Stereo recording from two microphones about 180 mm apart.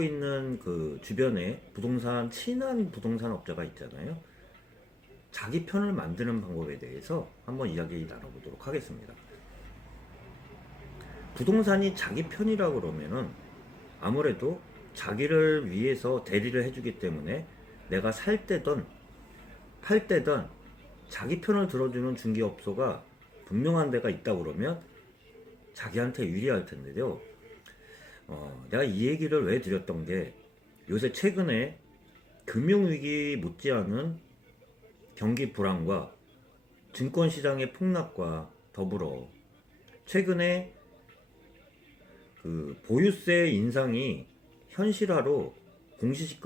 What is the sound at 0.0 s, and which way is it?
Speech, 15° right (ahead or behind).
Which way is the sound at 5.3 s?
15° right (ahead or behind).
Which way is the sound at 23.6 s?
15° right (ahead or behind).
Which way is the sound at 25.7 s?
15° right (ahead or behind).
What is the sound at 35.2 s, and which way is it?
Speech, 15° right (ahead or behind).